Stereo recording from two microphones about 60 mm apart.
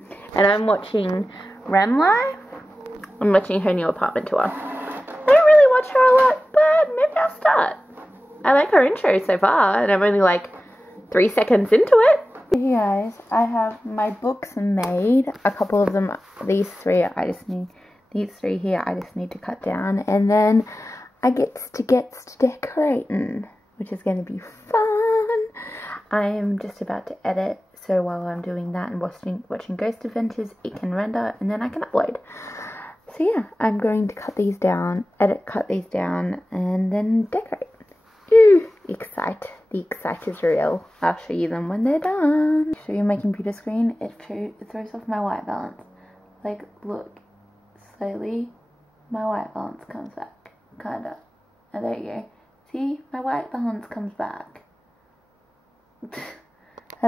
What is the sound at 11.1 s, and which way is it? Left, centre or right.
A woman's voice, left.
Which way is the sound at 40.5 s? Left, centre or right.
Left.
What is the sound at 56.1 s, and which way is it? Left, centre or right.
Speech, centre.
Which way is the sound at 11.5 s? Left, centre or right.
Centre.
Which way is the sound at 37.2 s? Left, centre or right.
Left.